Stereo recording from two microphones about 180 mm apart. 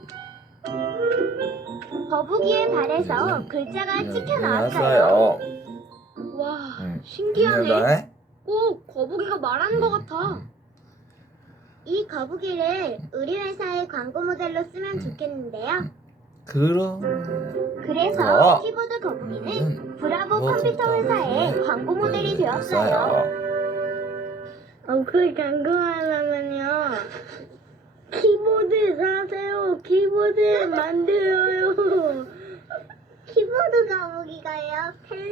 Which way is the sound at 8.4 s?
20° right (ahead or behind).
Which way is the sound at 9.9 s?
20° right (ahead or behind).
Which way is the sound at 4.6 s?
20° left (ahead or behind).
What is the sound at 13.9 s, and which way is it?
A child's voice, 20° right (ahead or behind).